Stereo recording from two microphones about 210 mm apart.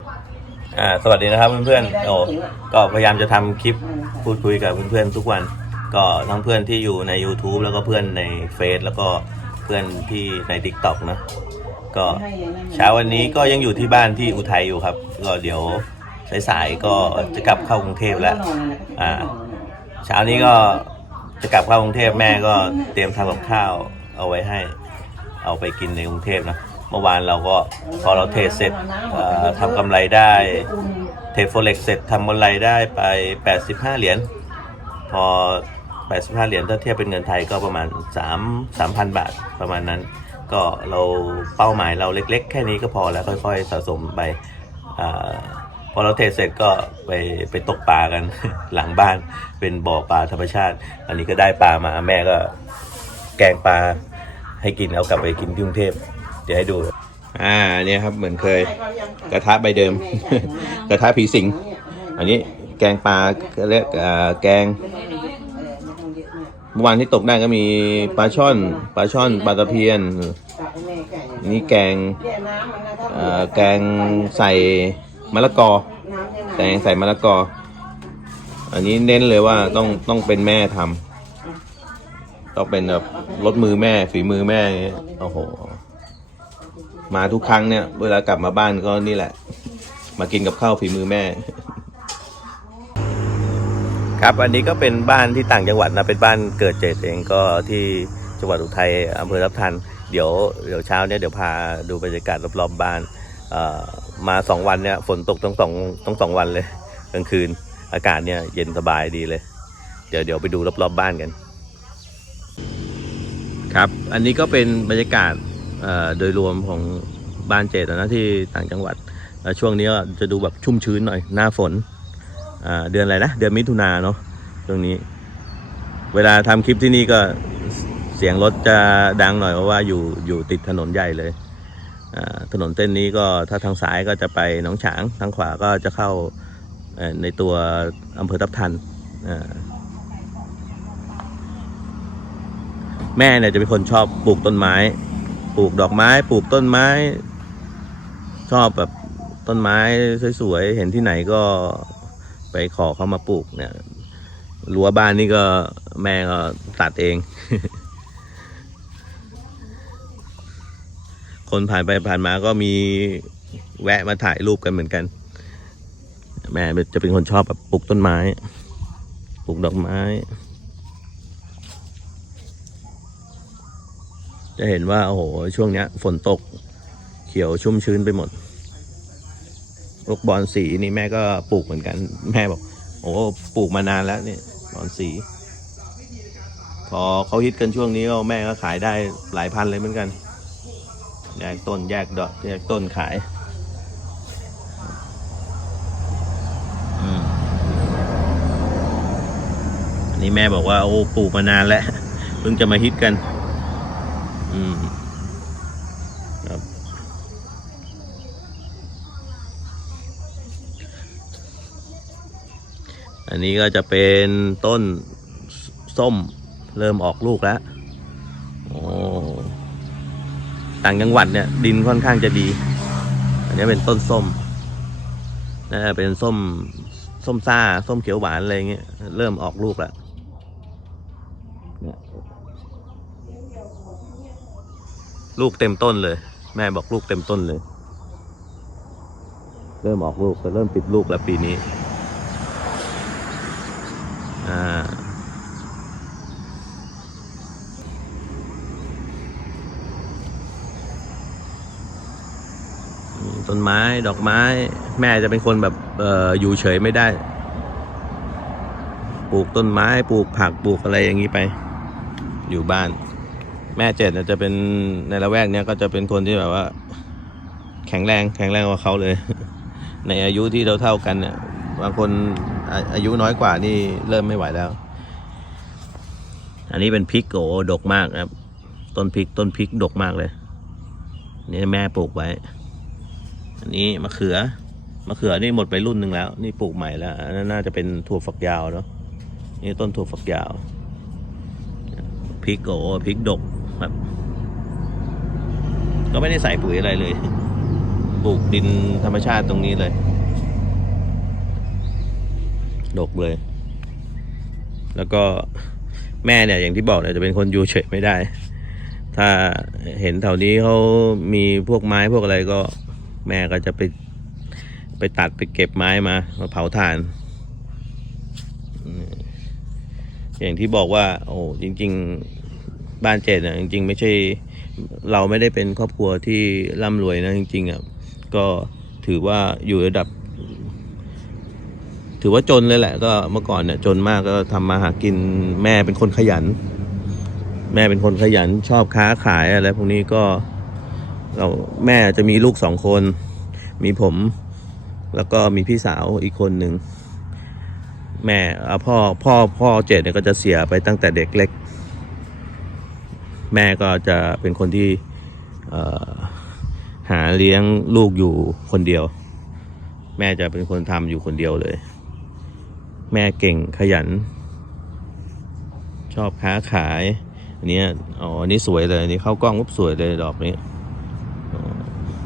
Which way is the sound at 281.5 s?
5° right (ahead or behind).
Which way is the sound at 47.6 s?
10° left (ahead or behind).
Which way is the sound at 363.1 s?
10° right (ahead or behind).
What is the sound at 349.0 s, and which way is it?
Speech, 10° right (ahead or behind).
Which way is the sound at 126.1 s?
10° right (ahead or behind).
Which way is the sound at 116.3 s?
5° right (ahead or behind).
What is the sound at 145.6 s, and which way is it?
Speech, 10° right (ahead or behind).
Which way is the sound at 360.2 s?
5° right (ahead or behind).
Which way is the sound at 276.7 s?
5° right (ahead or behind).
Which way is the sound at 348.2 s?
10° right (ahead or behind).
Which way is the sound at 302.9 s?
Centre (ahead or behind).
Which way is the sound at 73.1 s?
5° right (ahead or behind).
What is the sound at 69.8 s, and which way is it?
Speech, 5° right (ahead or behind).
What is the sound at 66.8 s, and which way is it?
Speech, 5° right (ahead or behind).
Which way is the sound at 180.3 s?
5° right (ahead or behind).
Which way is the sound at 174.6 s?
10° right (ahead or behind).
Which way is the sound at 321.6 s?
5° right (ahead or behind).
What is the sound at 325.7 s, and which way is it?
Speech, 15° right (ahead or behind).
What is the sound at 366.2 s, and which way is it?
Speech, 5° right (ahead or behind).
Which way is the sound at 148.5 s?
10° right (ahead or behind).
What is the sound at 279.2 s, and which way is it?
Speech, 5° right (ahead or behind).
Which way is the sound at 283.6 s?
5° right (ahead or behind).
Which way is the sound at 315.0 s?
10° right (ahead or behind).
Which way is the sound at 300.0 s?
45° right (ahead or behind).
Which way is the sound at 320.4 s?
5° right (ahead or behind).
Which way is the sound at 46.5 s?
5° left (ahead or behind).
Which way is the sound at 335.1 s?
45° right (ahead or behind).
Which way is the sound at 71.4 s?
10° right (ahead or behind).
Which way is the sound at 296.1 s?
5° right (ahead or behind).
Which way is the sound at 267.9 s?
5° right (ahead or behind).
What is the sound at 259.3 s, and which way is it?
Speech, 10° right (ahead or behind).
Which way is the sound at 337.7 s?
10° right (ahead or behind).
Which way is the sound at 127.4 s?
40° left (ahead or behind).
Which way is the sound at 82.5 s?
5° right (ahead or behind).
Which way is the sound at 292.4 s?
5° right (ahead or behind).